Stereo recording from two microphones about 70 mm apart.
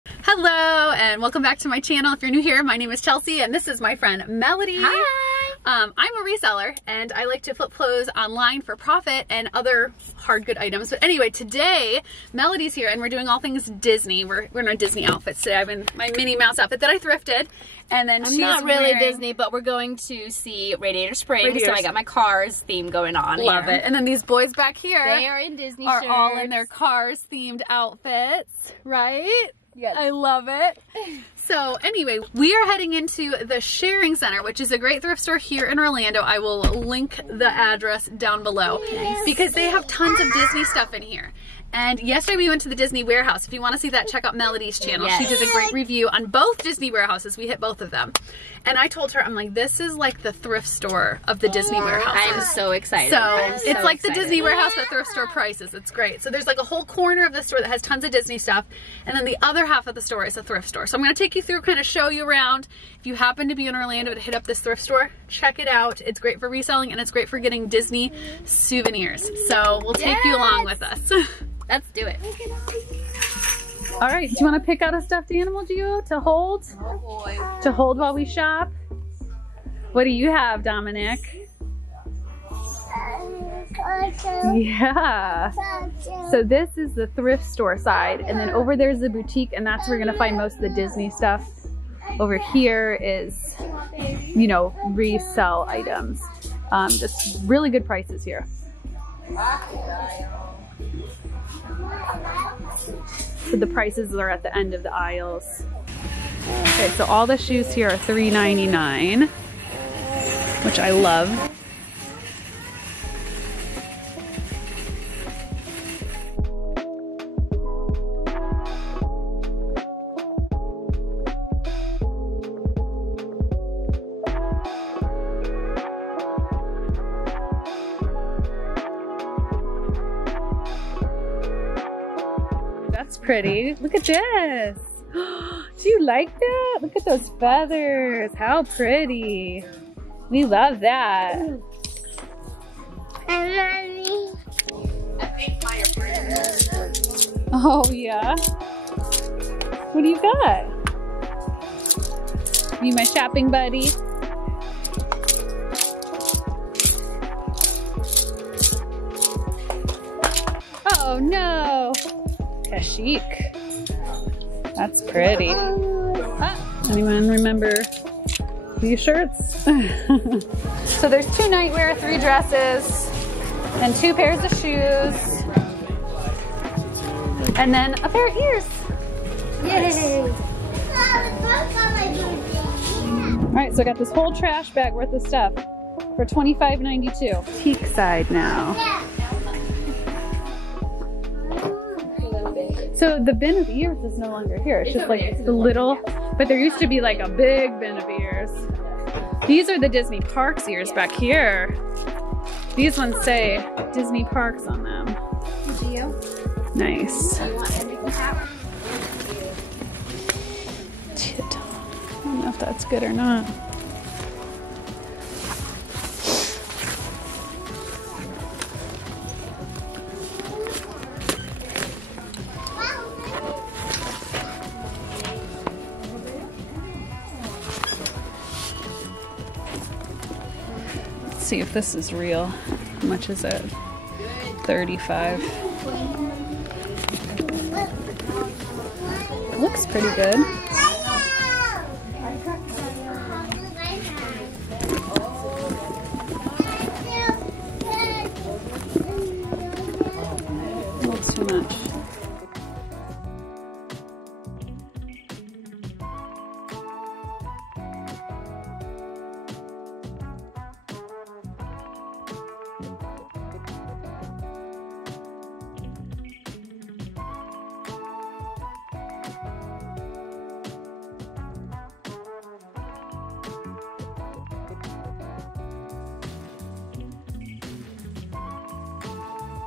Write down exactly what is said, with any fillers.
Hello and welcome back to my channel. If you're new here, my name is Chelsea and this is my friend Melody. Hi! Um, I'm a reseller and I like to flip clothes online for profit and other hard good items. But anyway, today Melody's here and we're doing all things Disney. We're, we're in our Disney outfits today. I'm in my Minnie Mouse outfit that I thrifted. And then I'm she's not really wearing... Disney, but we're going to see Radiator Springs, Radiator. So I got my Cars theme going on. Love here. It. And then these boys back here, they are in Disney are shirts. all in their Cars themed outfits, right? Yes. I love it. So anyway, we are heading into the Sharing Center, which is a great thrift store here in Orlando. I will link the address down below yes. because they have tons of Disney stuff in here. And yesterday we went to the Disney Warehouse. If you want to see that, check out Melody's channel. Yes. She did a great review on both Disney Warehouses. We hit both of them. And I told her, I'm like, this is like the thrift store of the Disney Warehouses. I'm so excited. So, I'm so it's like excited. the Disney Warehouse at thrift store prices. It's great. So there's like a whole corner of the store that has tons of Disney stuff. And then the other half of the store is a thrift store. So I'm going to take you through, kind of show you around. If you happen to be in Orlando to hit up this thrift store, check it out. It's great for reselling and it's great for getting Disney souvenirs. So we'll take yes. you along with us. Let's do it. All right, do you want to pick out a stuffed animal, Gio, to hold? Oh boy. To hold while we shop? What do you have, Dominic? Yeah. So this is the thrift store side, and then over there's the boutique, and that's where you're gonna find most of the Disney stuff. Over here is, you know, resell items. Um, just really good prices here. So the prices are at the end of the aisles. Okay, so all the shoes here are three ninety-nine, which I love. That's pretty. Look at this. Do you like that? Look at those feathers. How pretty. We love that. Oh yeah. What do you got? You my shopping buddy? Oh no. Chic. That's pretty. Ah, anyone remember these shirts? So there's two nightwear, three dresses, and two pairs of shoes, and then a pair of ears. Yay! All right, so I got this whole trash bag worth of stuff for twenty-five ninety-two. Teak side now. So the bin of ears is no longer here. It's just like the little, but there used to be like a big bin of ears. These are the Disney Parks ears back here. These ones say Disney Parks on them. Nice. I don't know if that's good or not. See if this is real. How much is it? thirty-five. Looks pretty good. That's too much.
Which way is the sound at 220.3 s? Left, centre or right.
Right.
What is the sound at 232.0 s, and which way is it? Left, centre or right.
Speech, centre.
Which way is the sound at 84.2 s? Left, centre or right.
Left.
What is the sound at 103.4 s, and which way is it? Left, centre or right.
A woman's voice, left.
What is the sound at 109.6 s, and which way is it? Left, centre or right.
Vehicle, right.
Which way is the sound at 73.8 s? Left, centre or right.
Left.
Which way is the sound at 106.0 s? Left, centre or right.
Right.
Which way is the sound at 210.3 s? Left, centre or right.
Right.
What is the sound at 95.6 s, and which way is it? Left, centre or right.
A woman's voice, left.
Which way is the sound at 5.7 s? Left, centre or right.
Left.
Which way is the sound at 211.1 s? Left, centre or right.
Centre.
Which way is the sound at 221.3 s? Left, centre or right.
Centre.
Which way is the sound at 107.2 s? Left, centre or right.
Centre.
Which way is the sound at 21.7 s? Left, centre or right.
Right.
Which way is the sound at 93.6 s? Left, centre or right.
Left.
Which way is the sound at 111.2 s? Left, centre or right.
Right.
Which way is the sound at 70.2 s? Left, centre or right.
Left.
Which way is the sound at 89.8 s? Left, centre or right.
Centre.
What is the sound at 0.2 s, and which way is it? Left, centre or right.
A woman's voice, centre.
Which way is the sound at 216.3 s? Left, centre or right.
Centre.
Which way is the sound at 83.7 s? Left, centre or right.
Right.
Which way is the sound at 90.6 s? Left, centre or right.
Left.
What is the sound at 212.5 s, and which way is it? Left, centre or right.
Speech, left.